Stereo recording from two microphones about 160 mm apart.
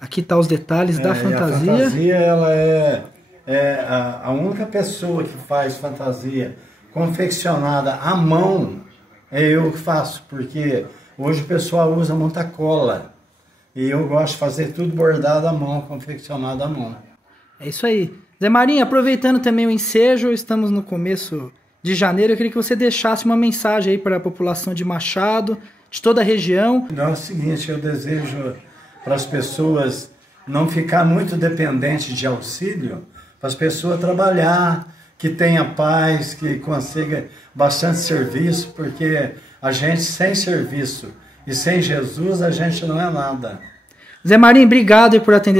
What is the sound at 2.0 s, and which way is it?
Speech, 55° right (ahead or behind).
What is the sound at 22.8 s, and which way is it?
Speech, 5° left (ahead or behind).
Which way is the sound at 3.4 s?
25° right (ahead or behind).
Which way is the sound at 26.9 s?
20° right (ahead or behind).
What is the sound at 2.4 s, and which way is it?
Speech, 45° right (ahead or behind).